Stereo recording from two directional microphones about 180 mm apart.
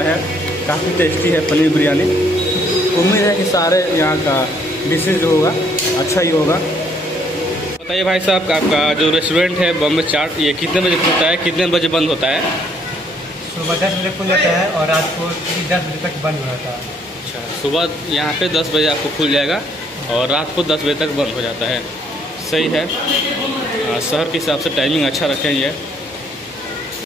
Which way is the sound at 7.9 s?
Centre (ahead or behind).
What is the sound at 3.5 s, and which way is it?
A man's voice, 20° left (ahead or behind).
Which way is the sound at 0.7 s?
10° left (ahead or behind).